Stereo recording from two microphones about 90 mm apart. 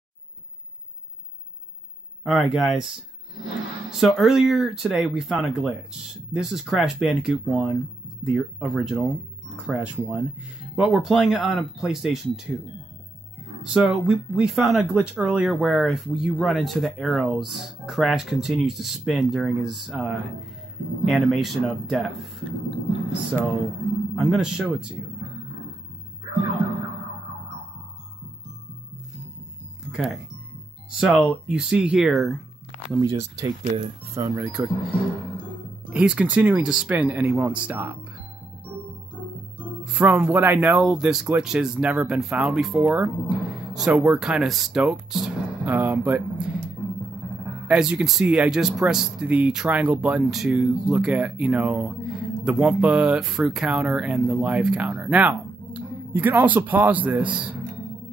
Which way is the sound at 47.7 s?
10° right (ahead or behind).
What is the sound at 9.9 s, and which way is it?
Speech, 25° right (ahead or behind).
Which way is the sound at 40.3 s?
25° right (ahead or behind).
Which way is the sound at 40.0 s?
15° right (ahead or behind).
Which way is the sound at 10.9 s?
Centre (ahead or behind).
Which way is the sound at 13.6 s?
5° right (ahead or behind).